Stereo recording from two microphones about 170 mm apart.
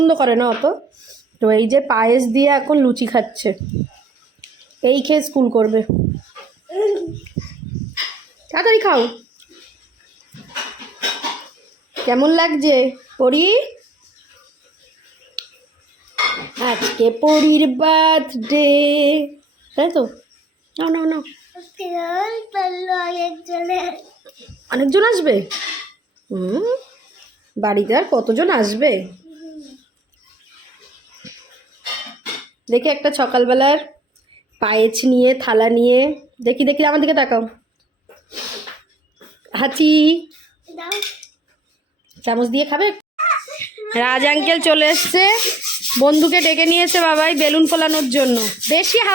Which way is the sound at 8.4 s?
20° right (ahead or behind).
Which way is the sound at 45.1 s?
20° left (ahead or behind).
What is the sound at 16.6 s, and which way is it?
Speech, 30° right (ahead or behind).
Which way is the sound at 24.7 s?
20° right (ahead or behind).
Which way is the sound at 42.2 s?
35° right (ahead or behind).